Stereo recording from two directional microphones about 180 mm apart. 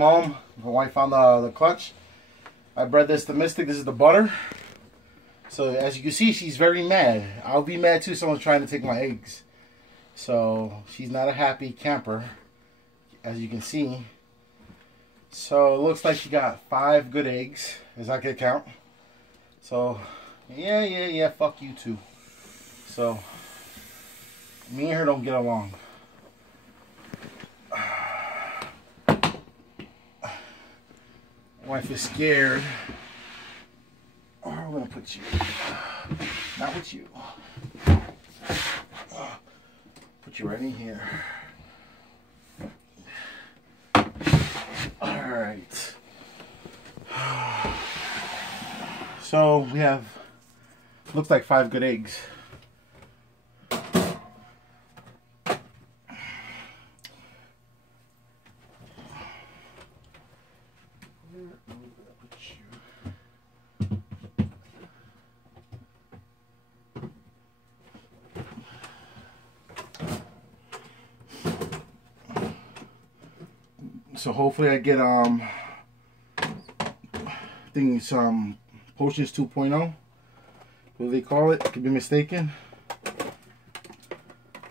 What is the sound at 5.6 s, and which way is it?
Speech, 45° right (ahead or behind).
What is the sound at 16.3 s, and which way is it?
Speech, 35° right (ahead or behind).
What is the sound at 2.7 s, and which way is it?
Speech, 35° right (ahead or behind).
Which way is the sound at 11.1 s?
45° right (ahead or behind).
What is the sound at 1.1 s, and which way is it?
Speech, 40° right (ahead or behind).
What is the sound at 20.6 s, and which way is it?
Speech, 35° right (ahead or behind).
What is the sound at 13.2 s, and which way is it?
Speech, 40° right (ahead or behind).